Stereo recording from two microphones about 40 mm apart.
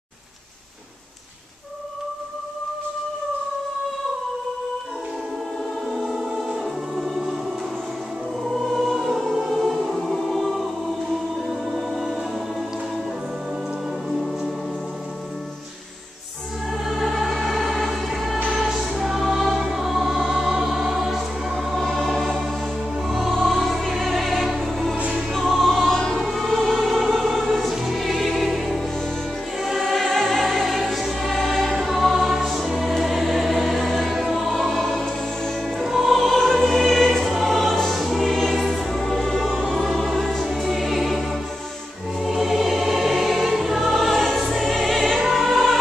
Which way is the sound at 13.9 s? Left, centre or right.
Centre.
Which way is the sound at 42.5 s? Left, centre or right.
Centre.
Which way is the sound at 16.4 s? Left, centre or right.
Centre.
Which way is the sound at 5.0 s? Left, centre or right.
Centre.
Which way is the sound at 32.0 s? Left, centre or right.
Centre.